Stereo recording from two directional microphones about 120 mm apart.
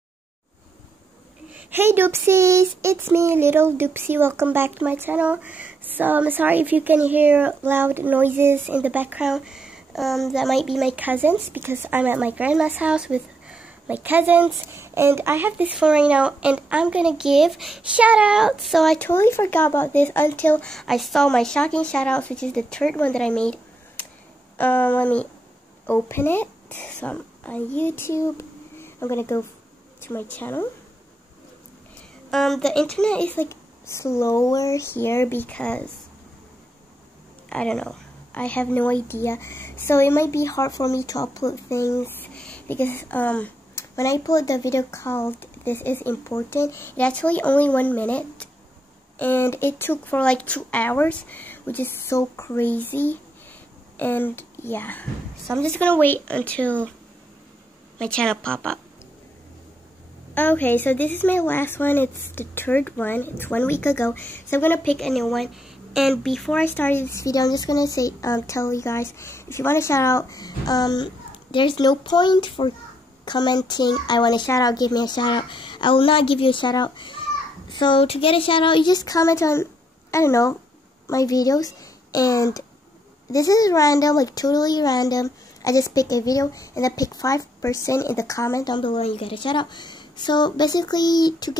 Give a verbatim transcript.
Hey Doopsies, it's me, Little Doopsie. Welcome back to my channel. So I'm sorry if you can hear loud noises in the background. Um, that might be my cousins because I'm at my grandma's house with my cousins. And I have this phone right now and I'm gonna give shout outs. So I totally forgot about this until I saw my shocking shout outs, which is the third one that I made. Um, let me open it. So I'm on YouTube. I'm gonna go to my channel. Um, the internet is like slower here because, I don't know, I have no idea. So it might be hard for me to upload things because um, when I upload the video called This Is Important, it actually only one minute. And it took for like two hours, which is so crazy. And yeah, so I'm just gonna wait until my channel pop up. Okay, so this is my last one. It's the third one. It's one week ago. So I'm going to pick a new one. And before I start this video, I'm just going to say, um, tell you guys, if you want to shout out, um, there's no point for commenting, I want a shout out, give me a shout out. I will not give you a shout out. So to get a shout out, you just comment on, I don't know, my videos. And this is random, like totally random. I just pick a video and I pick five percent in the comment down below and you get a shout out. So basically, to get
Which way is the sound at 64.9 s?
Centre (ahead or behind).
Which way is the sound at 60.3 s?
15° left (ahead or behind).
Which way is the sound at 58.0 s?
10° left (ahead or behind).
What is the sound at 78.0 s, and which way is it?
Speech, 50° left (ahead or behind).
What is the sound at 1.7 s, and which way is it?
Speech, 20° right (ahead or behind).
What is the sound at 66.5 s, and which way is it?
Speech, 15° left (ahead or behind).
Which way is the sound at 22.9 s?
10° left (ahead or behind).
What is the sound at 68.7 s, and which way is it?
A child's voice, 25° left (ahead or behind).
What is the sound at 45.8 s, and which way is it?
A woman's voice, 20° left (ahead or behind).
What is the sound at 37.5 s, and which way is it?
Speech, 10° left (ahead or behind).